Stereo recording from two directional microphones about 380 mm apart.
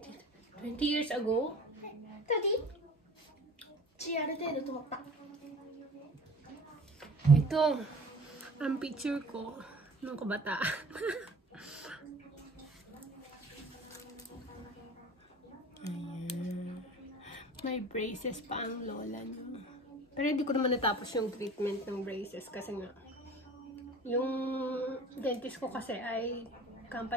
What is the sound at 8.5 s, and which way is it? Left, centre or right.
Speech, centre.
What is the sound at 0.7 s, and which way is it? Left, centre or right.
A woman's voice, centre.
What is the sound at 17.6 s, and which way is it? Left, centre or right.
Speech, centre.